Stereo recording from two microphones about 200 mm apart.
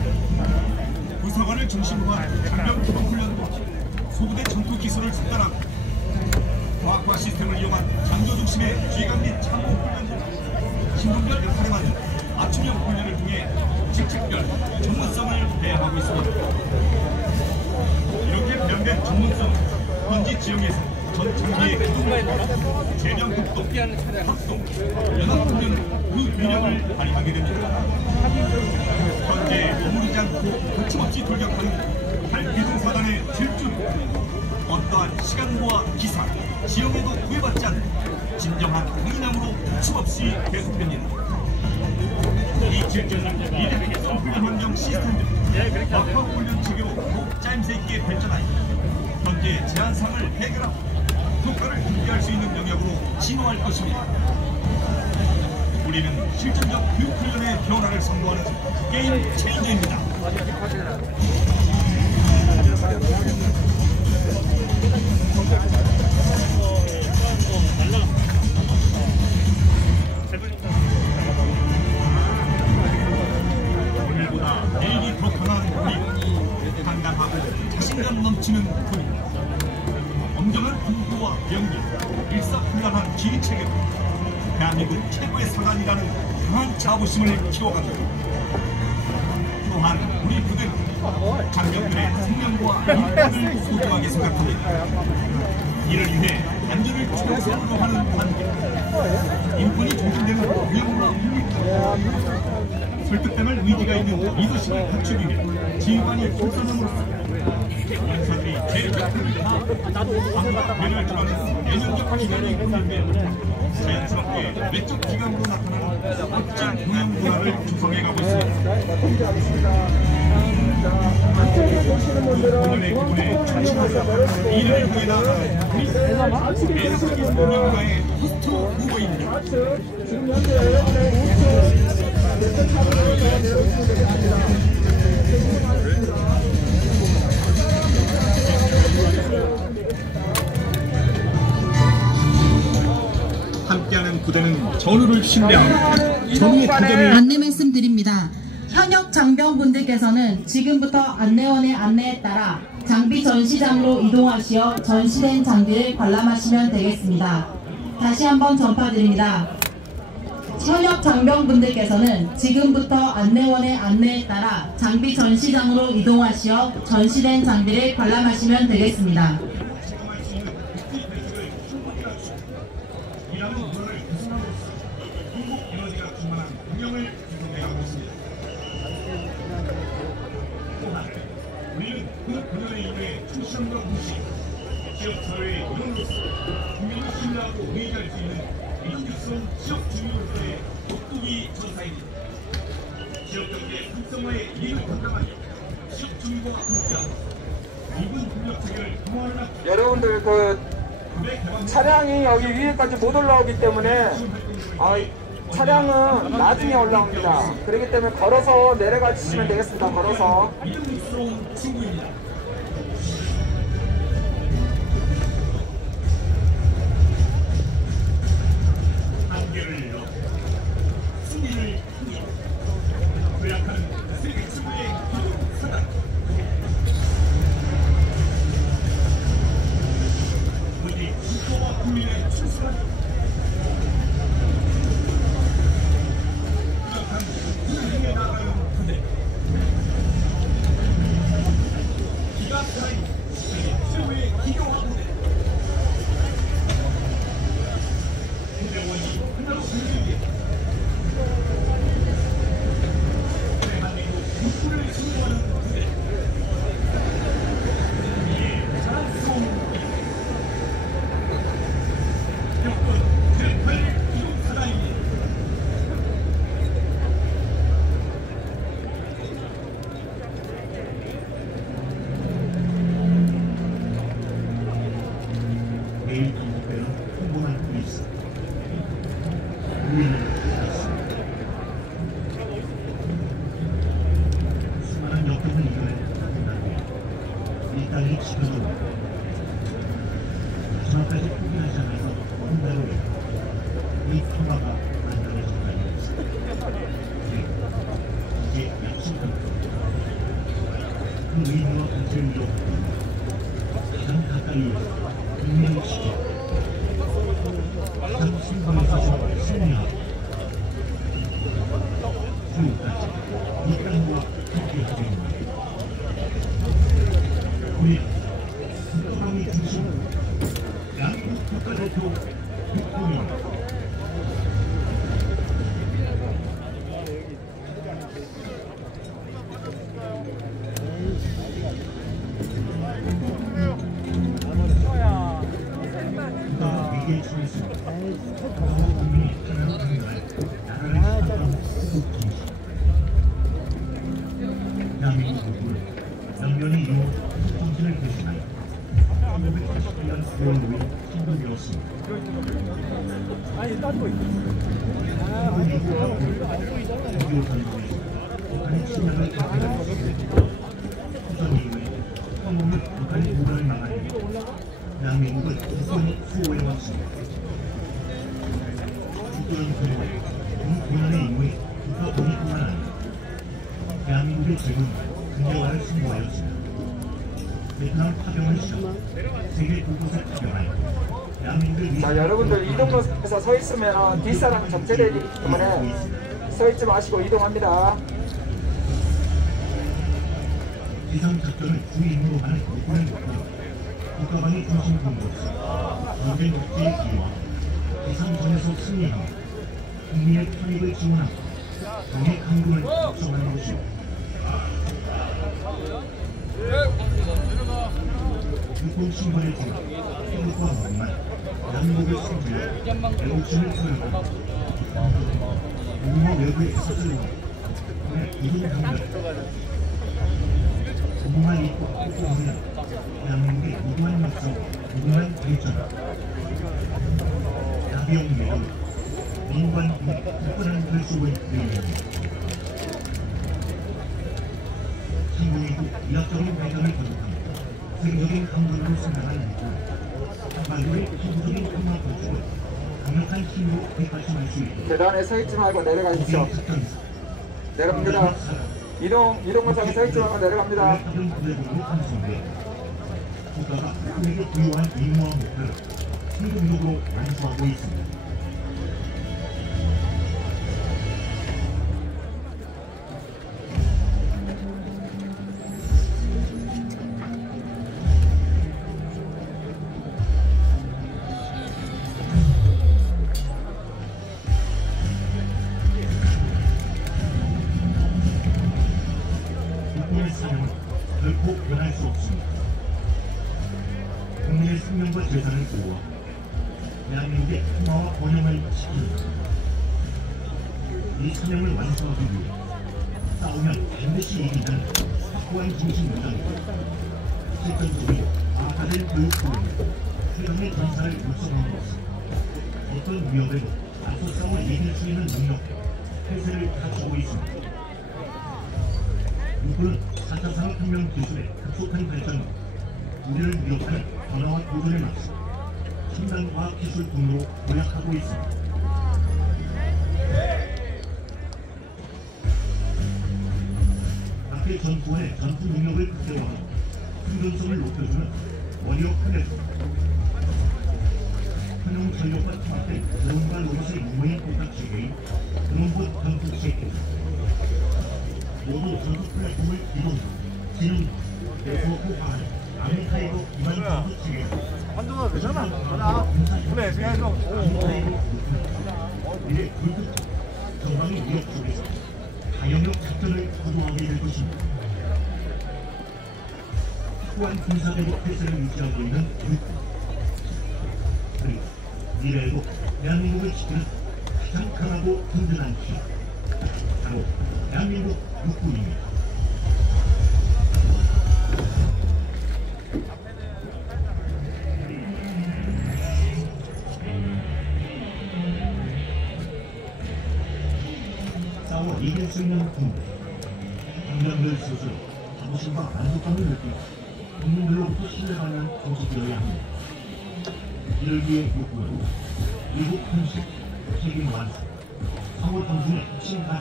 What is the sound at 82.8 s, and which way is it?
Music, 35° left (ahead or behind).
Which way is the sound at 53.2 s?
35° left (ahead or behind).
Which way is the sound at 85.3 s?
35° left (ahead or behind).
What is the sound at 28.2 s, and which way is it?
Speech, 35° left (ahead or behind).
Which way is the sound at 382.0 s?
40° right (ahead or behind).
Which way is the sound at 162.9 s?
45° right (ahead or behind).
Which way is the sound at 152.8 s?
50° right (ahead or behind).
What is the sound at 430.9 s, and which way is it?
Speech, 60° right (ahead or behind).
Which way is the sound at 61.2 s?
35° left (ahead or behind).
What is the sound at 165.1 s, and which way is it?
A woman's voice, 65° right (ahead or behind).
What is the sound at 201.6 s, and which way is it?
Speech, 40° right (ahead or behind).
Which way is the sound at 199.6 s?
40° right (ahead or behind).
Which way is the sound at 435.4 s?
45° right (ahead or behind).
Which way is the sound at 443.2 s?
60° right (ahead or behind).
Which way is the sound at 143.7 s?
20° right (ahead or behind).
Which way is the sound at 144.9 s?
35° right (ahead or behind).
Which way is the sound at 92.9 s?
10° right (ahead or behind).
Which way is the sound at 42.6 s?
35° left (ahead or behind).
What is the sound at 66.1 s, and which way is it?
Music, 35° left (ahead or behind).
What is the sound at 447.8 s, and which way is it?
Speech, 40° right (ahead or behind).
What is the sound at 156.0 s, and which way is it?
A woman's voice, 20° right (ahead or behind).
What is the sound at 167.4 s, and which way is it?
A woman's voice, 60° right (ahead or behind).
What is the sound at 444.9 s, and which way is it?
Speech, 40° right (ahead or behind).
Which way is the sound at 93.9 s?
35° left (ahead or behind).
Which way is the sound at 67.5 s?
35° left (ahead or behind).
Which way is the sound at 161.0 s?
45° right (ahead or behind).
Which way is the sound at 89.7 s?
35° left (ahead or behind).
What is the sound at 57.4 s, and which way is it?
Speech, 35° left (ahead or behind).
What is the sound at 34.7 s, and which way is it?
Speech, 35° left (ahead or behind).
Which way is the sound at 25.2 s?
35° left (ahead or behind).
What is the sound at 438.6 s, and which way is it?
Speech, 40° right (ahead or behind).